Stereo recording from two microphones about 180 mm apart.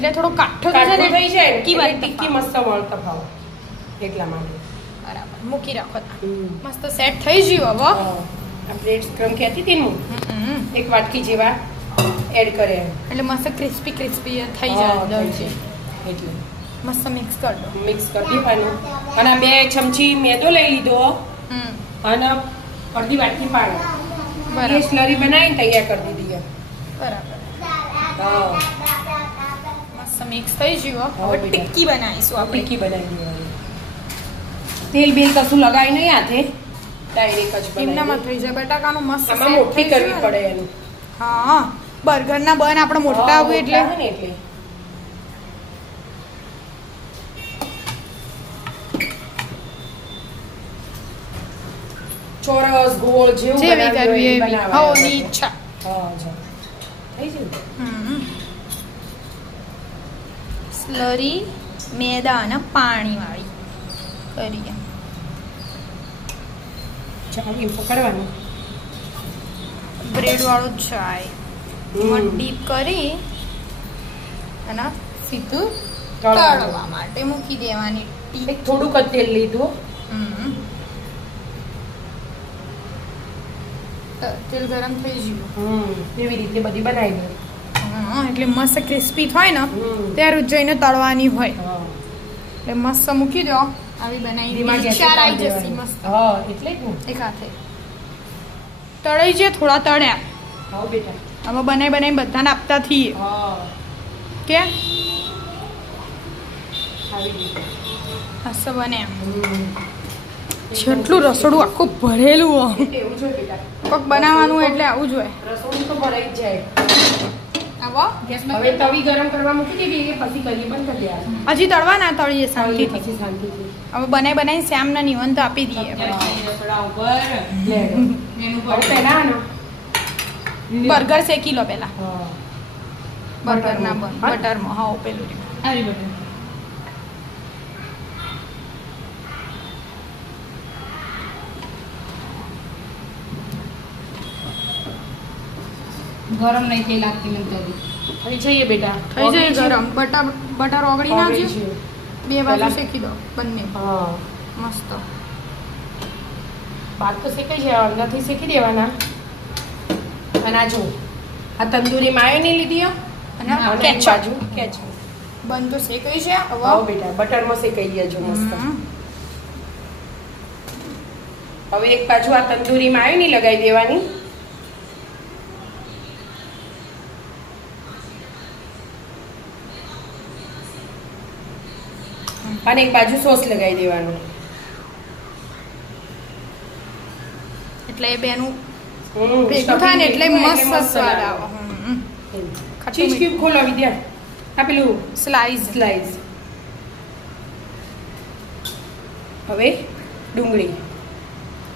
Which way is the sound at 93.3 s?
10° left (ahead or behind).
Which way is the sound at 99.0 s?
5° left (ahead or behind).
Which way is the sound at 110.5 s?
Centre (ahead or behind).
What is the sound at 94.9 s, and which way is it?
A woman's voice, 10° left (ahead or behind).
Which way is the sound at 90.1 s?
5° right (ahead or behind).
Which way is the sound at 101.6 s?
5° right (ahead or behind).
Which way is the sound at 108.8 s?
Centre (ahead or behind).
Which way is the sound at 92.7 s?
10° right (ahead or behind).